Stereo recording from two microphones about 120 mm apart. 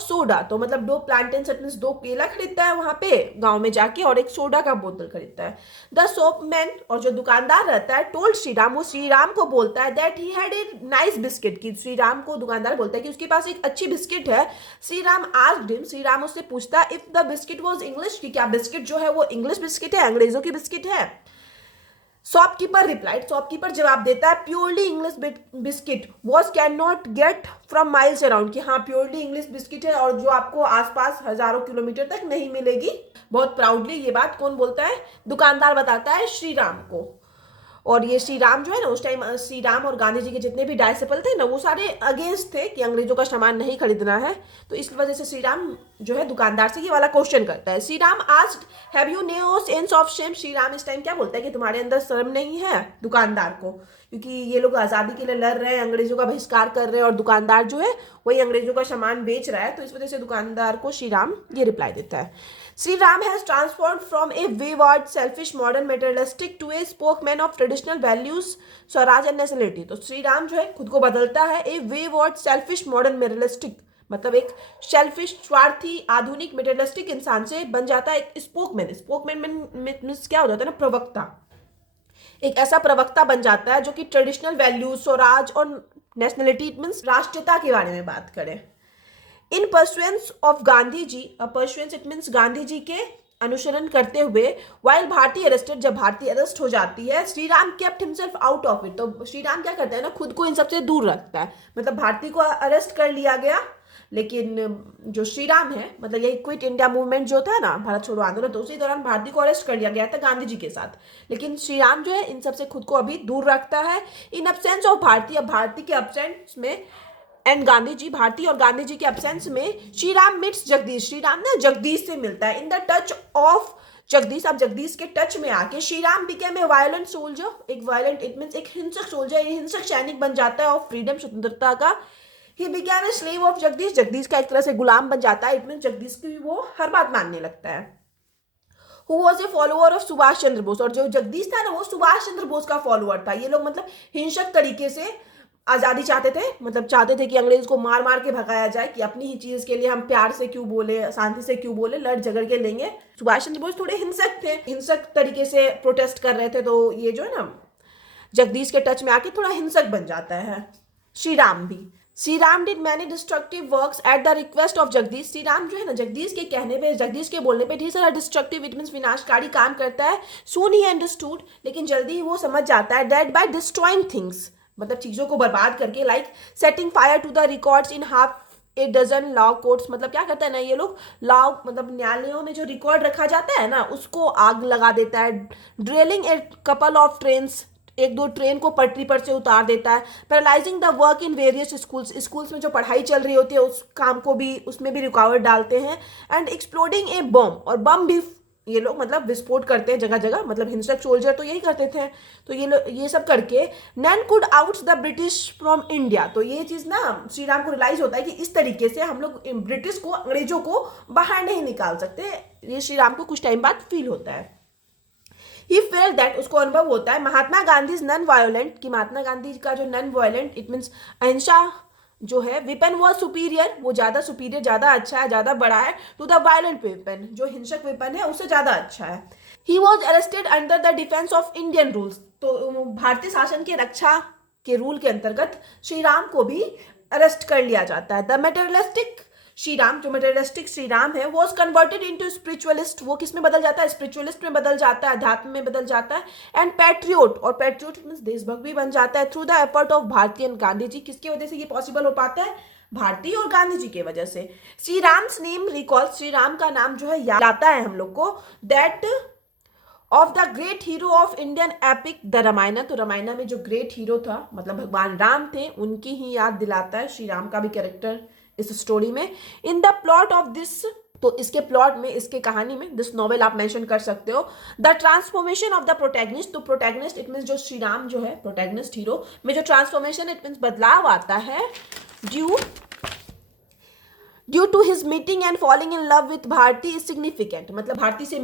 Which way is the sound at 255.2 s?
20° right (ahead or behind).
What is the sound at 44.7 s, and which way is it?
A woman's voice, 40° right (ahead or behind).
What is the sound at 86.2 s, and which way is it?
A woman's voice, 50° right (ahead or behind).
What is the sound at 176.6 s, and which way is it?
A woman's voice, 25° right (ahead or behind).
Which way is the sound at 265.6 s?
40° right (ahead or behind).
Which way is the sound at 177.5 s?
45° right (ahead or behind).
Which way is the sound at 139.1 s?
35° right (ahead or behind).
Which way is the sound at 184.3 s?
35° right (ahead or behind).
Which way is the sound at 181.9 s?
35° right (ahead or behind).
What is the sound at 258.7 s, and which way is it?
Speech, 60° right (ahead or behind).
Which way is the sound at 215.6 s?
35° right (ahead or behind).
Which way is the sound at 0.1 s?
40° right (ahead or behind).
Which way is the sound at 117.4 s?
55° right (ahead or behind).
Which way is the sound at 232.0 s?
70° right (ahead or behind).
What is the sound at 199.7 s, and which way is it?
Speech, 35° right (ahead or behind).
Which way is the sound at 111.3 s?
40° right (ahead or behind).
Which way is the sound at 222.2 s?
45° right (ahead or behind).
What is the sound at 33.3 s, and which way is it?
Speech, 40° right (ahead or behind).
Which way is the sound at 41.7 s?
35° right (ahead or behind).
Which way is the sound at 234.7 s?
35° right (ahead or behind).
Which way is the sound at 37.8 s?
40° right (ahead or behind).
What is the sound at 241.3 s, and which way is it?
A woman's voice, 40° right (ahead or behind).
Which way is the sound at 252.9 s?
60° right (ahead or behind).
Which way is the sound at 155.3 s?
40° right (ahead or behind).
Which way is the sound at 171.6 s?
40° right (ahead or behind).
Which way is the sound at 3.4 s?
50° right (ahead or behind).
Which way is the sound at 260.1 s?
40° right (ahead or behind).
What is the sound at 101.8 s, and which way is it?
A woman's voice, 25° right (ahead or behind).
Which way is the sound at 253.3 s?
35° right (ahead or behind).